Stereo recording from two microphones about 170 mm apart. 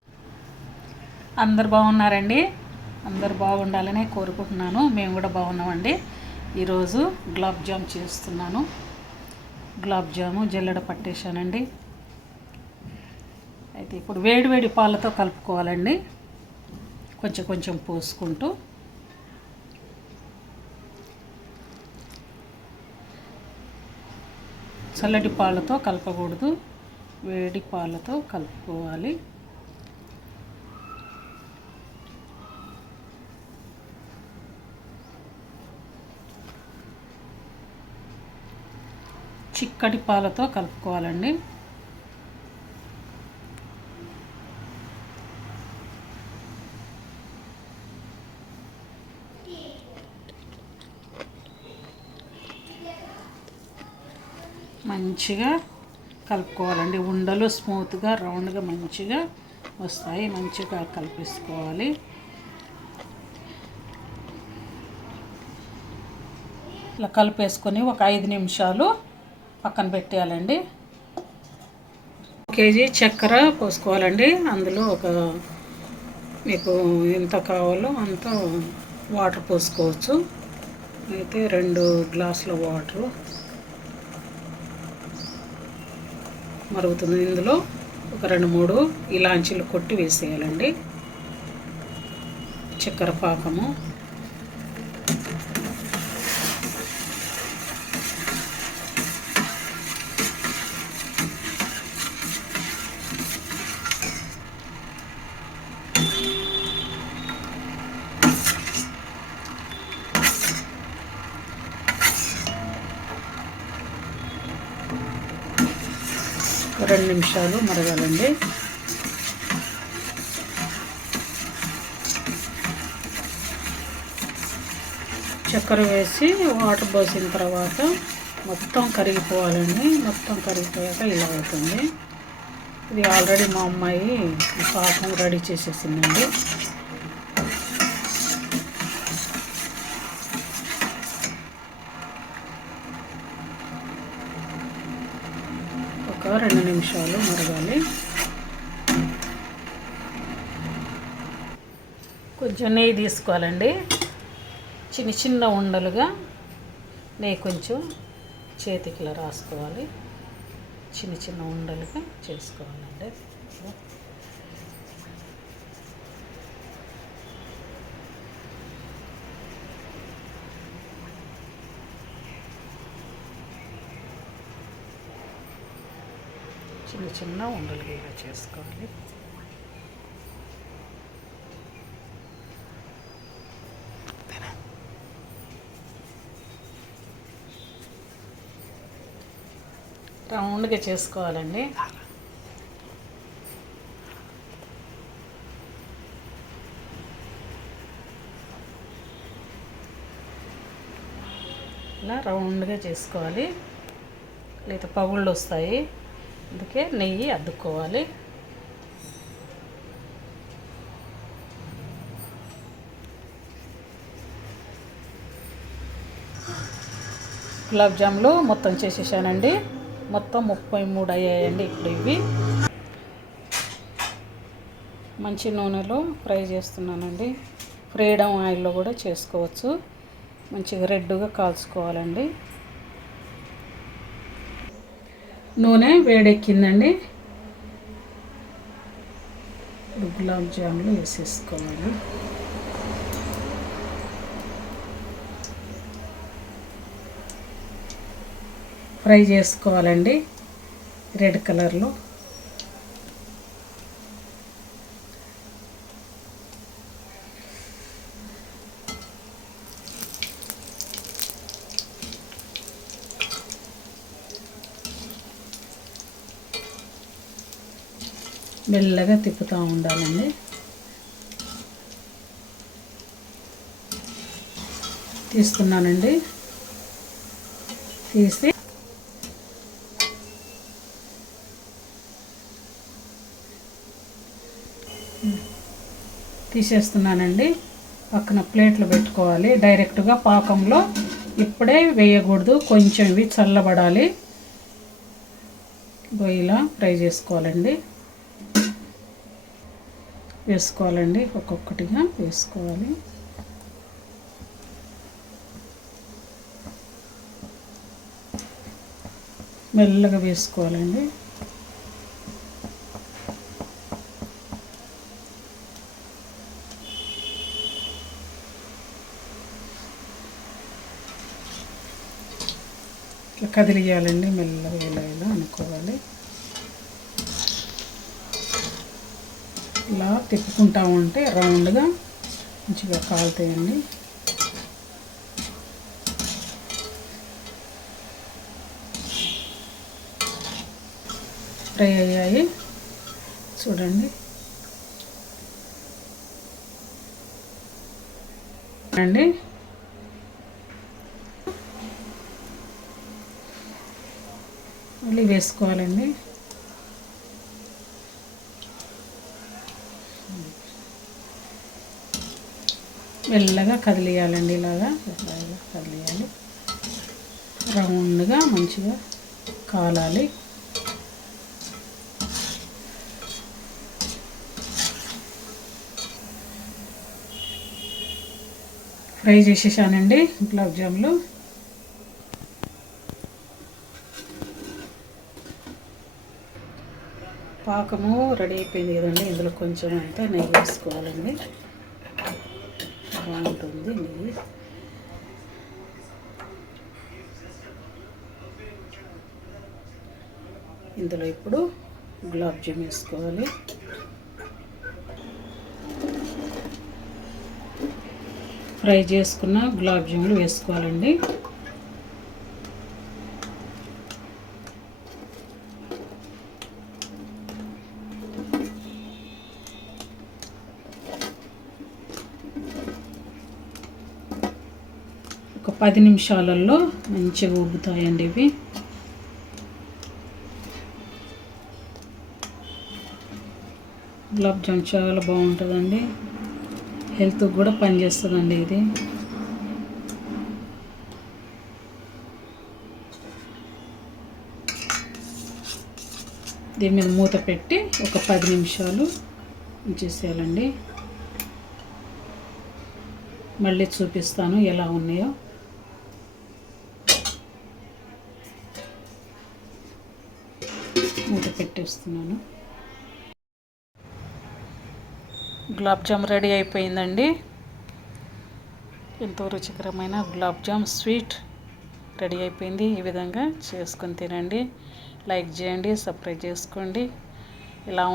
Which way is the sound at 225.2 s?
35° right (ahead or behind).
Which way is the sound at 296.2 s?
60° left (ahead or behind).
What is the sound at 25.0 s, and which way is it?
A woman's voice, centre (ahead or behind).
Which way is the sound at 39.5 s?
5° right (ahead or behind).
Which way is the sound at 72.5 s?
5° right (ahead or behind).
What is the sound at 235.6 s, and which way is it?
Speech, 70° left (ahead or behind).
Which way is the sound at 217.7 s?
25° right (ahead or behind).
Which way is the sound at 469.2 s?
Centre (ahead or behind).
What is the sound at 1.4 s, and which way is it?
A woman's voice, centre (ahead or behind).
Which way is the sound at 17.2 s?
Centre (ahead or behind).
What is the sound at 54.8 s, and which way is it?
A woman's voice, 5° right (ahead or behind).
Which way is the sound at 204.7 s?
15° right (ahead or behind).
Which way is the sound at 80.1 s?
5° left (ahead or behind).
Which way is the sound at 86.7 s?
10° right (ahead or behind).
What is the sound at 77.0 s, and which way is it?
Speech, 5° right (ahead or behind).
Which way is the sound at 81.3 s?
5° right (ahead or behind).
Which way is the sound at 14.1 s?
Centre (ahead or behind).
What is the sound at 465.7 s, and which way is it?
A woman's voice, centre (ahead or behind).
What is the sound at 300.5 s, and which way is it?
Speech, 65° left (ahead or behind).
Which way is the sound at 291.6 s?
60° left (ahead or behind).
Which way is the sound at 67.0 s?
10° left (ahead or behind).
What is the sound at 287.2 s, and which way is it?
Speech, 65° left (ahead or behind).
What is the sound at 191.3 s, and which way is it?
A woman's voice, 25° right (ahead or behind).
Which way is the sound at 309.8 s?
65° left (ahead or behind).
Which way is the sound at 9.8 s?
5° left (ahead or behind).